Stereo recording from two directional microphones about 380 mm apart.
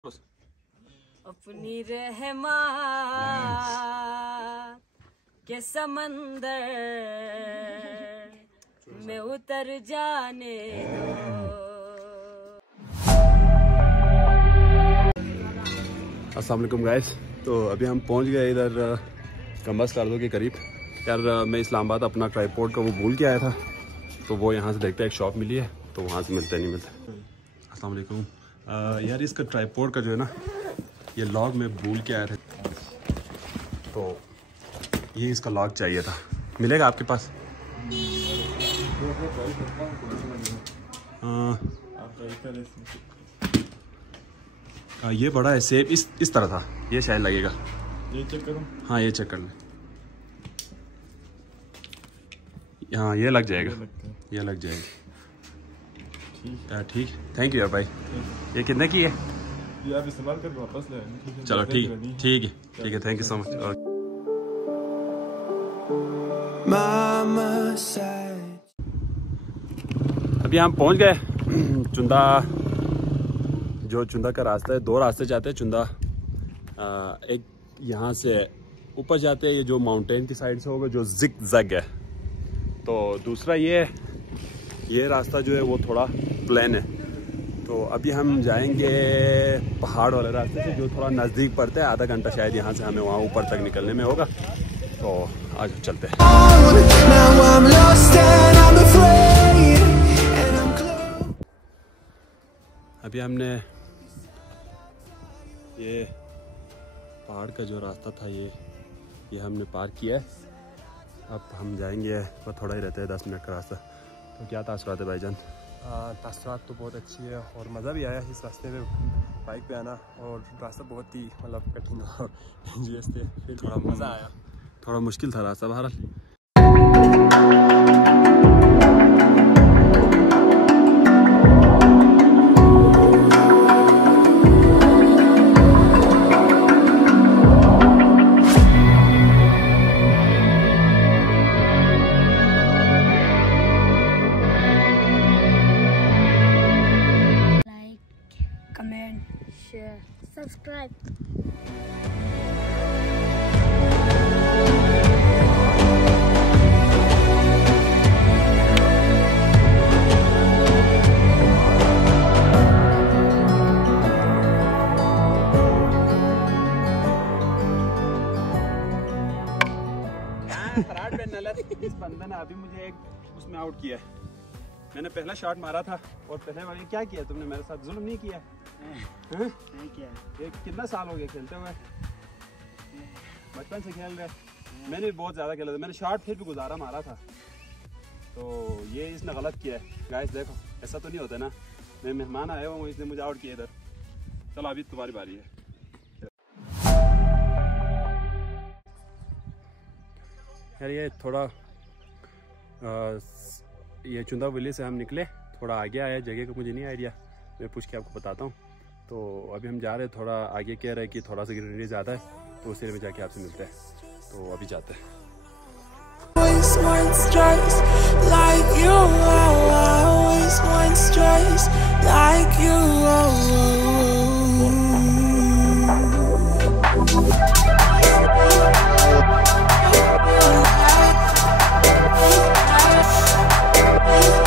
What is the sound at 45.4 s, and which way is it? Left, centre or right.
Speech, centre.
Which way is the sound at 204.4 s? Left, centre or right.
Centre.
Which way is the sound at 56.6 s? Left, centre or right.
Centre.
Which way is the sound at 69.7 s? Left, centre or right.
Centre.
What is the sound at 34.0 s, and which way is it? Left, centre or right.
Speech, centre.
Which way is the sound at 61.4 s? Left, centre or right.
Centre.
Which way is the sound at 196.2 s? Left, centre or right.
Centre.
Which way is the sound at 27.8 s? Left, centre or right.
Centre.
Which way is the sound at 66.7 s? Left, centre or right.
Centre.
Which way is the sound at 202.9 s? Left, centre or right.
Centre.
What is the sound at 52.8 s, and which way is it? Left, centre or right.
A man's voice, centre.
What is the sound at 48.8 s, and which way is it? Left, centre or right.
A man's voice, centre.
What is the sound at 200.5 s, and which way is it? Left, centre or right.
Speech, centre.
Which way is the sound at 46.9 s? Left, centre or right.
Centre.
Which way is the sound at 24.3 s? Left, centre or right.
Centre.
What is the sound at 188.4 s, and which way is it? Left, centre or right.
Speech, centre.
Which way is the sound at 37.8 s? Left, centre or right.
Right.